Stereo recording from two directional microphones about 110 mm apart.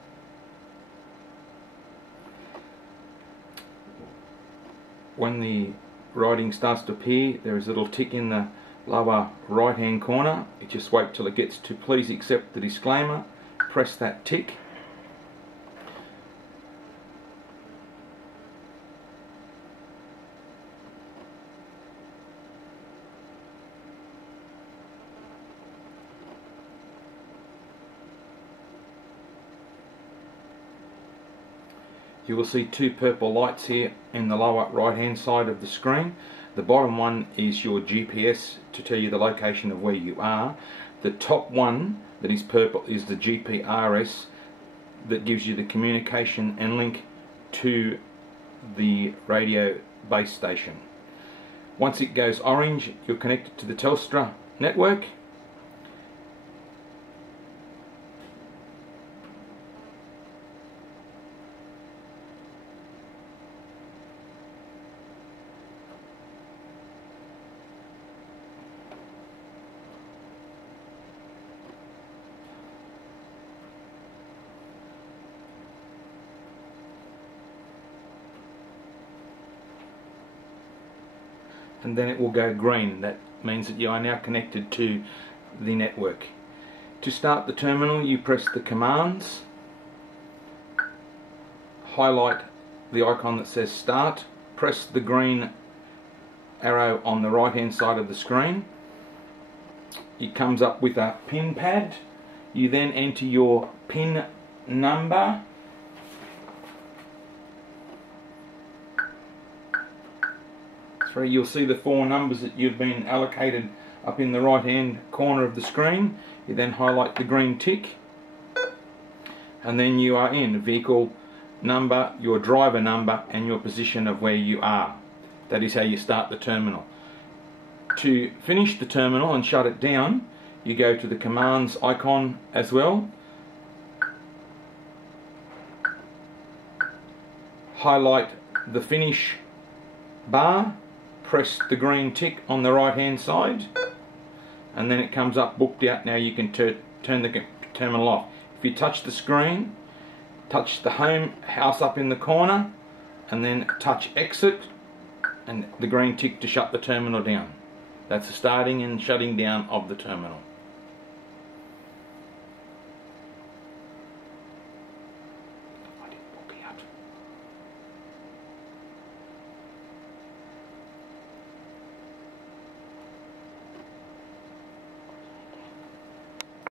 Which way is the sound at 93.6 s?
35° right (ahead or behind).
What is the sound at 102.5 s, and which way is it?
Speech, 45° right (ahead or behind).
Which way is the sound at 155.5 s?
45° right (ahead or behind).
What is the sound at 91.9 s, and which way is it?
Speech, 45° right (ahead or behind).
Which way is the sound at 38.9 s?
45° right (ahead or behind).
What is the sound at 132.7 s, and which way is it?
Speech, 35° right (ahead or behind).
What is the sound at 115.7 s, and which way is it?
Speech, 45° right (ahead or behind).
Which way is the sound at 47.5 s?
35° right (ahead or behind).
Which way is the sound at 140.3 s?
50° right (ahead or behind).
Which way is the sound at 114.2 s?
20° left (ahead or behind).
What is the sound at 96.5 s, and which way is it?
Speech, 45° right (ahead or behind).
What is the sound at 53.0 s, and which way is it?
Speech, 40° right (ahead or behind).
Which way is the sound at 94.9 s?
40° right (ahead or behind).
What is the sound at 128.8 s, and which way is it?
Speech, 30° right (ahead or behind).